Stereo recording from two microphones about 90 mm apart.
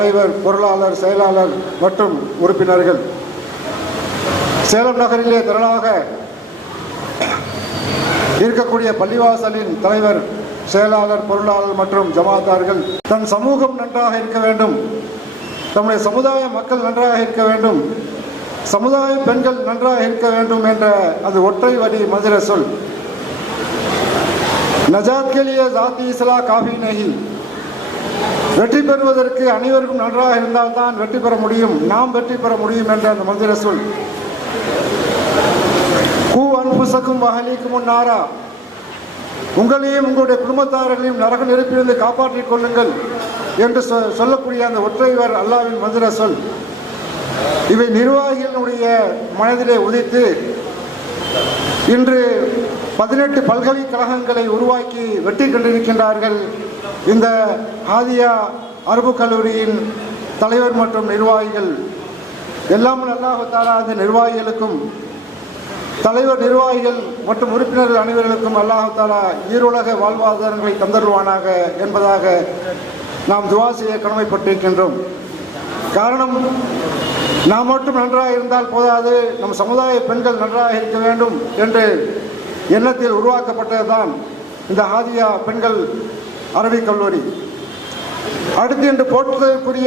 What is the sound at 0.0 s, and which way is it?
A man's voice, 35° right (ahead or behind).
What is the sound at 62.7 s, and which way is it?
A man's voice, 35° right (ahead or behind).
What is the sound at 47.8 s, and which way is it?
A man's voice, 35° right (ahead or behind).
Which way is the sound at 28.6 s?
35° right (ahead or behind).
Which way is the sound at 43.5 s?
35° right (ahead or behind).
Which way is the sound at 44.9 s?
35° right (ahead or behind).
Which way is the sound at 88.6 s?
35° right (ahead or behind).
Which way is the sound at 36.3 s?
35° right (ahead or behind).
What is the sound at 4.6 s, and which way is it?
A man's voice, 35° right (ahead or behind).